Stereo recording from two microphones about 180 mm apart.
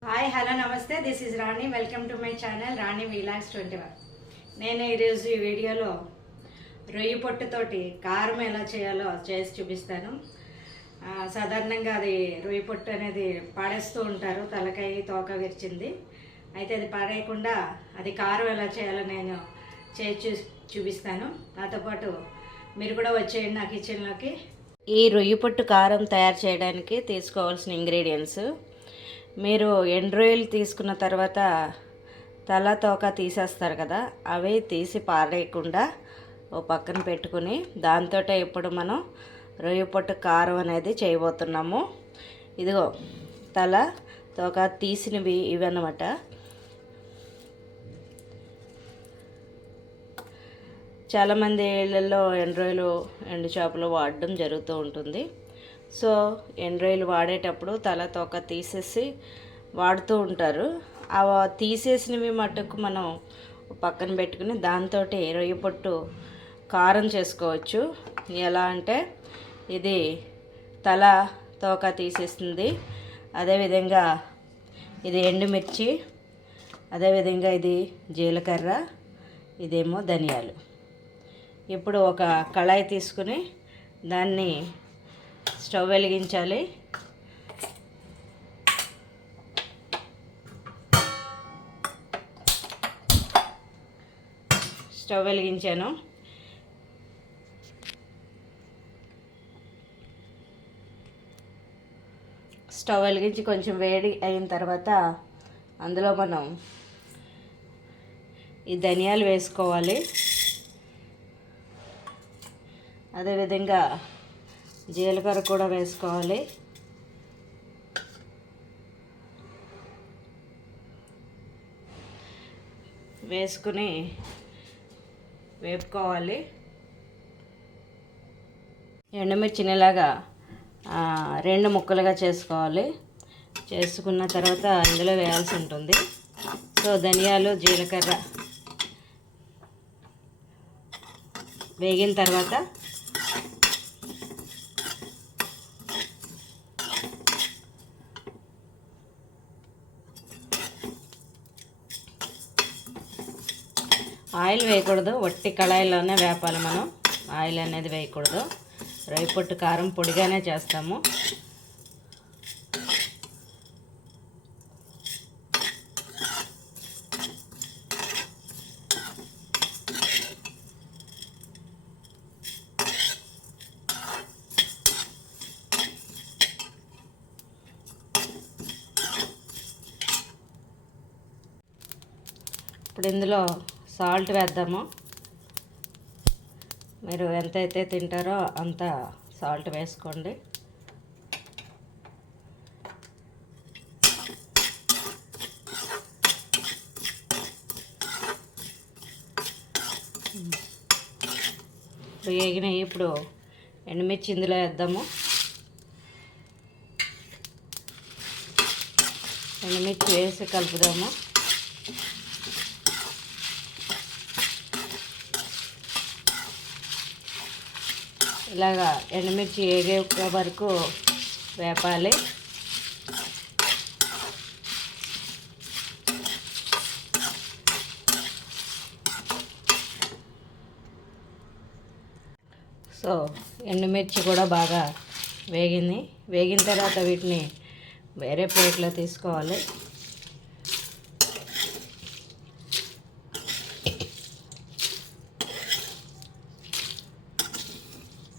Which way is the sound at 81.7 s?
5° left (ahead or behind).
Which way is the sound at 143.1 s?
5° left (ahead or behind).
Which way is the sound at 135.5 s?
Centre (ahead or behind).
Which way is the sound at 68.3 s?
Centre (ahead or behind).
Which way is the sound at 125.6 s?
10° left (ahead or behind).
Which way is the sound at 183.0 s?
Centre (ahead or behind).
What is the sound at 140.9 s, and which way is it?
Cutlery, 5° left (ahead or behind).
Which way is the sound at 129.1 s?
Centre (ahead or behind).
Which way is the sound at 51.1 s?
Centre (ahead or behind).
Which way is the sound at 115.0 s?
5° left (ahead or behind).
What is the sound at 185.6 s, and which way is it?
Scissors, 5° left (ahead or behind).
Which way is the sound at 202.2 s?
Centre (ahead or behind).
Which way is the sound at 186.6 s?
5° left (ahead or behind).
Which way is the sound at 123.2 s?
Centre (ahead or behind).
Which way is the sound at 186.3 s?
25° left (ahead or behind).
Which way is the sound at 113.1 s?
15° right (ahead or behind).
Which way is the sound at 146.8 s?
Centre (ahead or behind).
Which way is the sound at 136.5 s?
5° left (ahead or behind).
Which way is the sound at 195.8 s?
5° left (ahead or behind).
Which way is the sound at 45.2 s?
5° left (ahead or behind).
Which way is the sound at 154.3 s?
Centre (ahead or behind).